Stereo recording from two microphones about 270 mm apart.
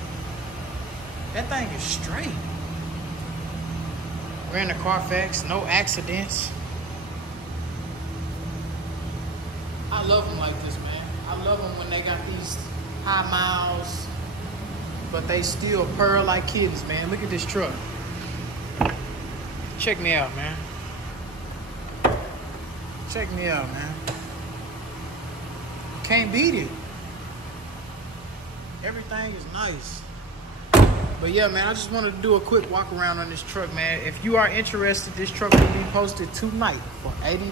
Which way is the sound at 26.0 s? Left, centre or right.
Centre.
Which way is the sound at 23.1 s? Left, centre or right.
Centre.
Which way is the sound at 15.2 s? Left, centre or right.
Centre.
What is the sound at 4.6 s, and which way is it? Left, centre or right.
Speech, centre.